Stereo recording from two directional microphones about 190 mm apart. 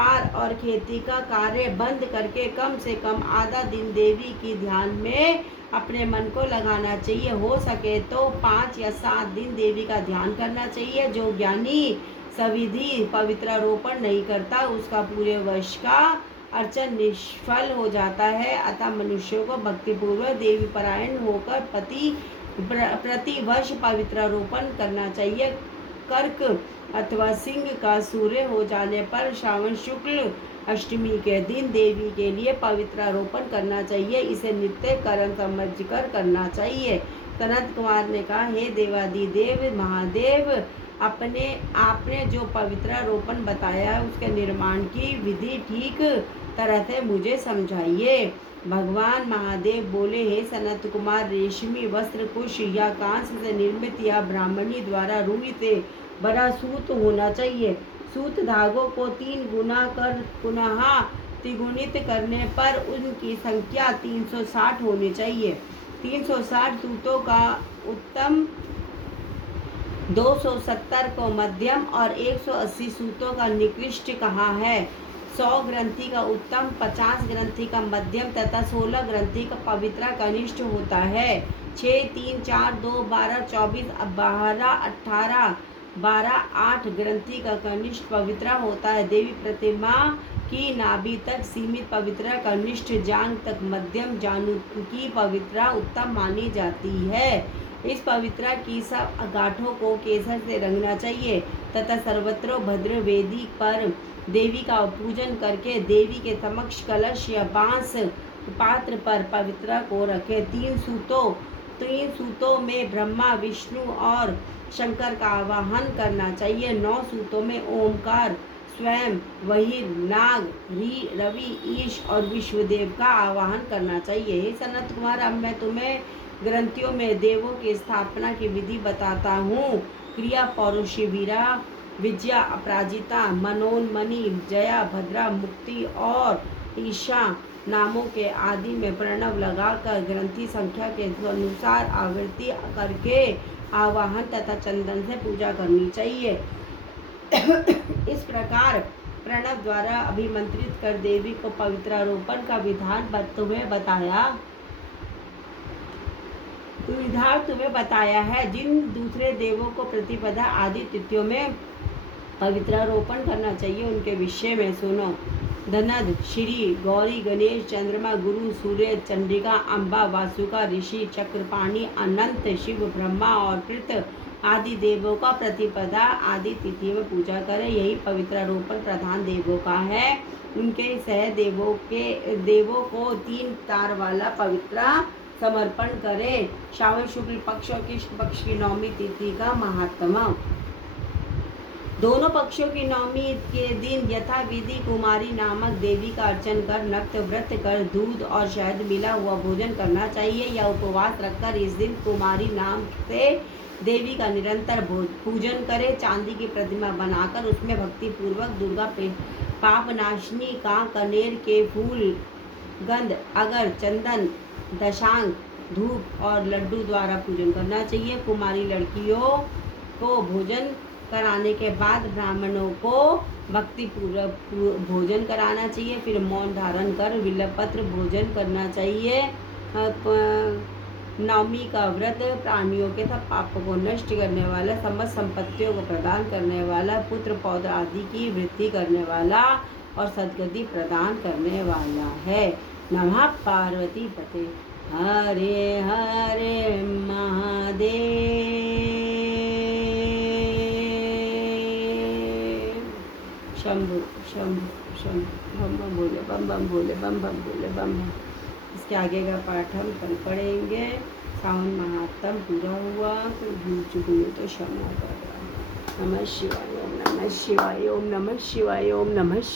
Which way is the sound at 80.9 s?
30° left (ahead or behind).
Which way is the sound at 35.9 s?
30° left (ahead or behind).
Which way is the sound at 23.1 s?
30° left (ahead or behind).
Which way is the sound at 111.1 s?
35° left (ahead or behind).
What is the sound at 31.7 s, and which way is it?
Speech, 30° left (ahead or behind).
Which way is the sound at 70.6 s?
30° left (ahead or behind).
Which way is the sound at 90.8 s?
30° left (ahead or behind).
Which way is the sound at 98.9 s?
30° left (ahead or behind).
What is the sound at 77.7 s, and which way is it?
Speech, 30° left (ahead or behind).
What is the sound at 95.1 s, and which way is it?
Speech, 30° left (ahead or behind).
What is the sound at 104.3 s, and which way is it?
A woman's voice, 30° left (ahead or behind).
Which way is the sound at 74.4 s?
30° left (ahead or behind).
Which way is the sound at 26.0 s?
30° left (ahead or behind).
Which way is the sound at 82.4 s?
30° left (ahead or behind).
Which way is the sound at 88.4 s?
30° left (ahead or behind).